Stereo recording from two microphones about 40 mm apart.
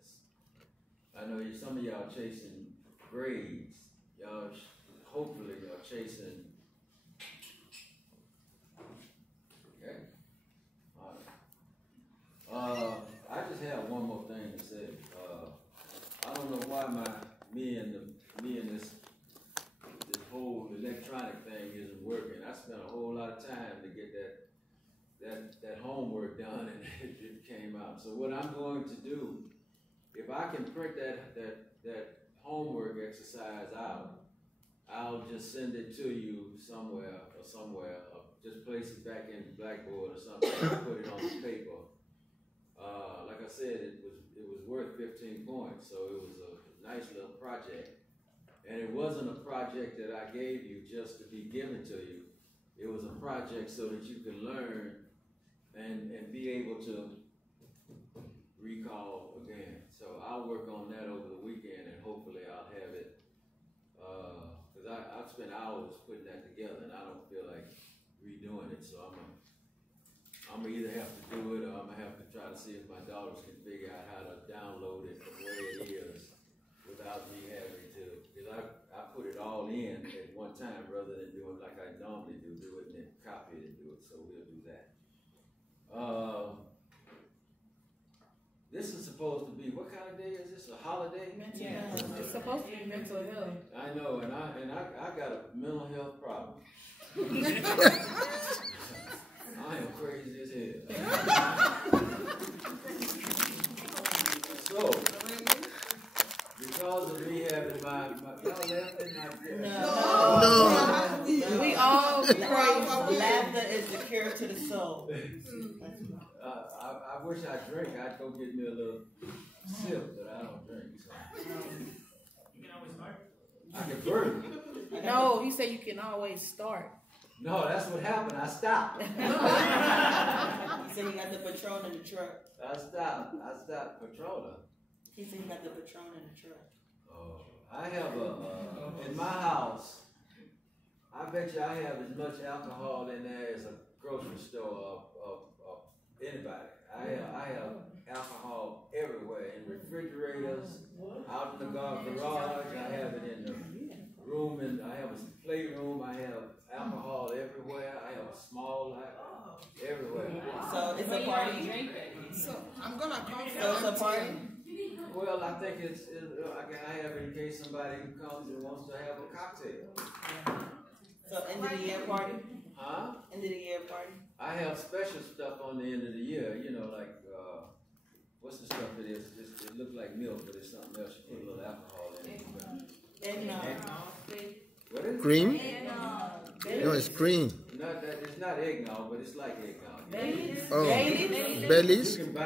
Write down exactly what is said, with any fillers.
I know you, some of y'all chasing grades. Y'all, hopefully, y'all chasing. Okay. All right. Uh, I just have one more thing to say. Uh, I don't know why my me and the me and this this whole electronic thing isn't working. I spent a whole lot of time to get that that that homework done, and it, it came out. So what I'm going to do, if I can print that that that homework exercise out, I'll just send it to you somewhere or somewhere. Or just place it back in Blackboard or something. Put it on the paper. Uh, like I said, it was it was worth fifteen points, so it was a nice little project. And it wasn't a project that I gave you just to be given to you. It was a project so that you could learn and and be able to recall again. So I'll work on that over the weekend, and hopefully I'll have it. Because uh, I I've spent hours putting that together, and I don't feel like redoing it. So I'm gonna I'm gonna either have to do it, or I'm gonna have to try to see if my daughters can figure out how to download it the way it is without me having to. Because I I put it all in at one time rather than doing like I normally do, do it and then copy it and do it. So we'll do that. Uh, This is supposed to be, what kind of day is this? A holiday? Mental yeah, health. It's supposed to be mental health. I know, and I and I, I got a mental health problem. I am crazy as hell. So, because of me having my, my y'all laughing my no. no. no. We all praise laughter is the cure to the soul. Uh, I, I wish I drink. I'd go get me a little sip, but I don't drink. So. You can always start. I can burn it. No, he said you can always start. No, that's what happened. I stopped. He said he got the Patron in the truck. I stopped. I stopped Patrona. He said he got the Patron in the truck. Oh, I have a, uh, in my house, I bet you I have as much alcohol in there as a grocery store of, of anybody. I have, I have alcohol everywhere, in refrigerators, out in the garage. I have it in the room, and I have a playroom. I have alcohol everywhere. I have a small alcohol everywhere. So it's a party. So I'm gonna come. So it's a party. Well, I think it's. It, I can have it in case somebody comes and wants to have a cocktail. So end of the year party. Huh? End of the year party. I have special stuff on the end of the year, you know, like, uh, what's the stuff it is? It's, it looks like milk, but it's something else. You put a little alcohol in it. Eggnog. What is it? Cream? Eggnog. No, it's cream. Not that, it's not eggnog, but it's like eggnog. Baileys? Oh, Baileys?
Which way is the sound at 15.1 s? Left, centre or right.
Centre.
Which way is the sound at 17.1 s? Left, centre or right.
Centre.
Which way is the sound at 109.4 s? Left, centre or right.
Right.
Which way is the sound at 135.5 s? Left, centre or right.
Right.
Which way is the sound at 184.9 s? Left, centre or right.
Centre.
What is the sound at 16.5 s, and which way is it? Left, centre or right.
Speech, centre.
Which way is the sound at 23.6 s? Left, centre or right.
Centre.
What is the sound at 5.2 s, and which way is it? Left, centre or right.
A man's voice, left.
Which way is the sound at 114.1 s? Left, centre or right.
Right.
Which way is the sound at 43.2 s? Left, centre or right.
Centre.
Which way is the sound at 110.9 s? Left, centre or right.
Centre.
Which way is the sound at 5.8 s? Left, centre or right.
Centre.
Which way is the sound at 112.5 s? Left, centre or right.
Centre.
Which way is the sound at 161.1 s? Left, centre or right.
Right.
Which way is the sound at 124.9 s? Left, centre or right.
Right.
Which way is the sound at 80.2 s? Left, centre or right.
Centre.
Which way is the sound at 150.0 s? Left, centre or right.
Centre.